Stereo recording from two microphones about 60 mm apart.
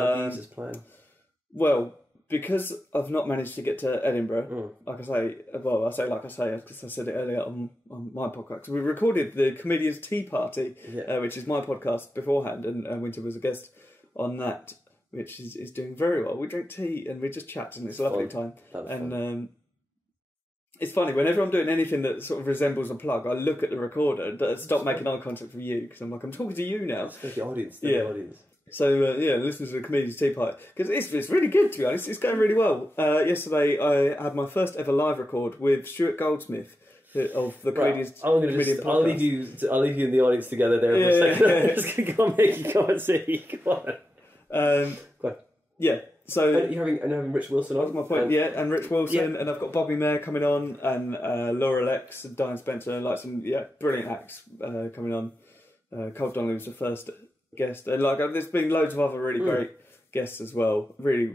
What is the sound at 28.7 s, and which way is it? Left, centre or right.
Speech, left.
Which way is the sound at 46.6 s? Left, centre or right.
Right.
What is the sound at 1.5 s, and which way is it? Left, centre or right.
Speech, left.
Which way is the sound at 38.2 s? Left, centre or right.
Right.